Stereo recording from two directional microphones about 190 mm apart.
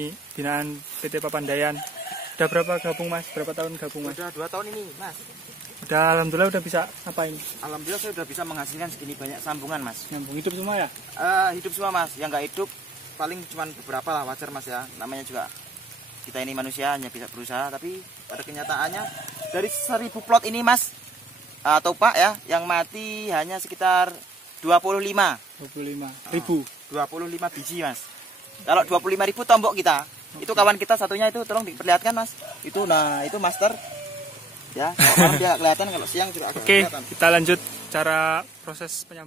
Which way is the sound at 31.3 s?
10° right (ahead or behind).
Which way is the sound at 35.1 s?
25° left (ahead or behind).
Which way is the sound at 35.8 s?
45° left (ahead or behind).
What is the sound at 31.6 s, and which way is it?
Speech, 15° left (ahead or behind).